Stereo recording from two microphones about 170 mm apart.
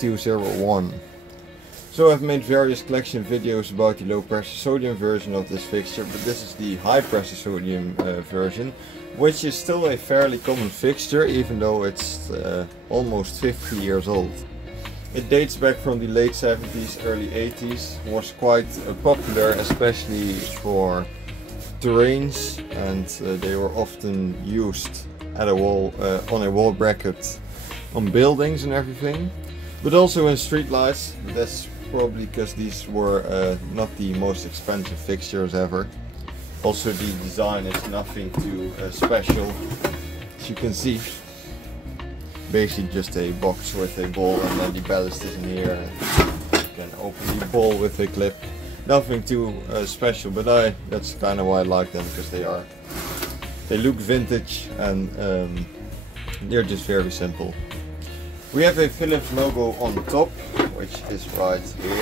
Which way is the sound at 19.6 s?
25° right (ahead or behind).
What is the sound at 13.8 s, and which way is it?
Speech, 30° right (ahead or behind).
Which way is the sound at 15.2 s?
40° right (ahead or behind).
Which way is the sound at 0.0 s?
30° right (ahead or behind).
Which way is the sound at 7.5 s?
35° right (ahead or behind).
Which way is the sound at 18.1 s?
35° right (ahead or behind).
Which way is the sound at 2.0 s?
35° right (ahead or behind).